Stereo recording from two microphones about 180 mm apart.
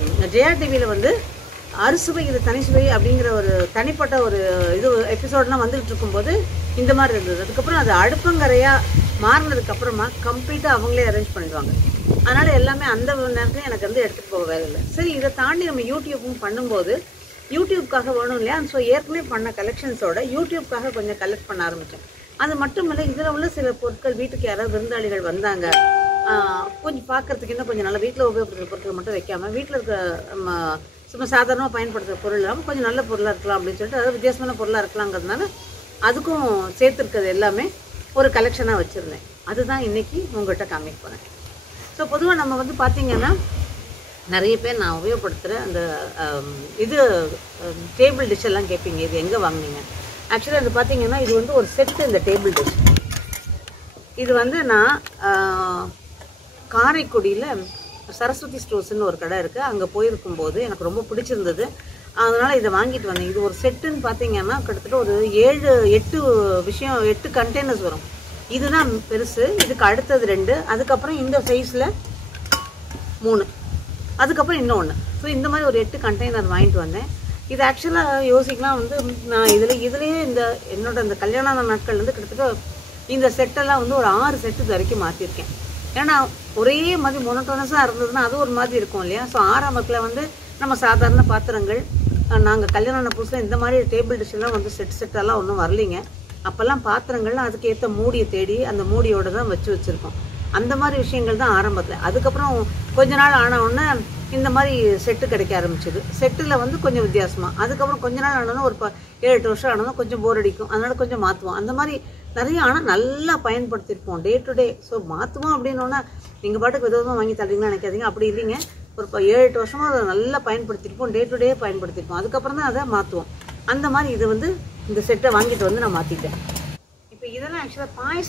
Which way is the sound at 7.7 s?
5° right (ahead or behind).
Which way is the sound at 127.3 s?
5° left (ahead or behind).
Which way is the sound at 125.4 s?
25° right (ahead or behind).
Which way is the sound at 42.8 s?
5° right (ahead or behind).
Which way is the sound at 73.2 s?
5° left (ahead or behind).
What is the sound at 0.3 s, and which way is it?
Speech, 5° right (ahead or behind).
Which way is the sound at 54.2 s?
10° left (ahead or behind).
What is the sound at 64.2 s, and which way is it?
Speech, centre (ahead or behind).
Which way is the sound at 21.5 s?
5° right (ahead or behind).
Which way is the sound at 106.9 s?
Centre (ahead or behind).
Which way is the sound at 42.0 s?
5° right (ahead or behind).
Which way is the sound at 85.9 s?
Centre (ahead or behind).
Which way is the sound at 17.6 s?
5° right (ahead or behind).